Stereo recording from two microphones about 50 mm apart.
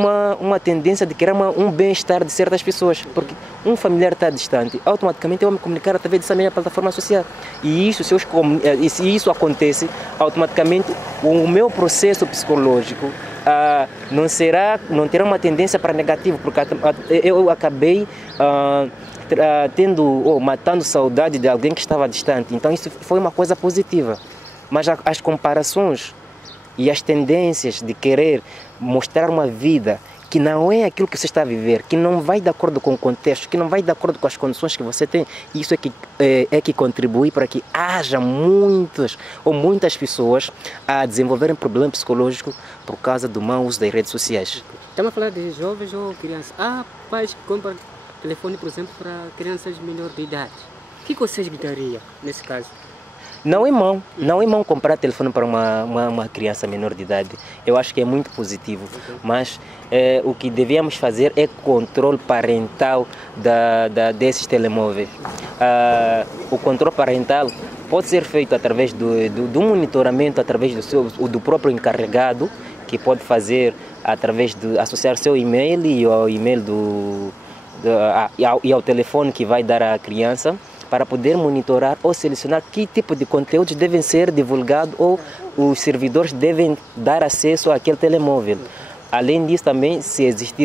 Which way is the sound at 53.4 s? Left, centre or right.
Centre.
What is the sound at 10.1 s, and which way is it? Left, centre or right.
Speech, right.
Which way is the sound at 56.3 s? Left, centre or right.
Centre.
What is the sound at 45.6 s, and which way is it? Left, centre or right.
Speech, right.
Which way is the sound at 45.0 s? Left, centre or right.
Right.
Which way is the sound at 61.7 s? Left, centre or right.
Right.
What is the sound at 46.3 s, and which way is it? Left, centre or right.
Speech, right.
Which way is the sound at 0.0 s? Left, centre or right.
Centre.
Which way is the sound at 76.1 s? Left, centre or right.
Right.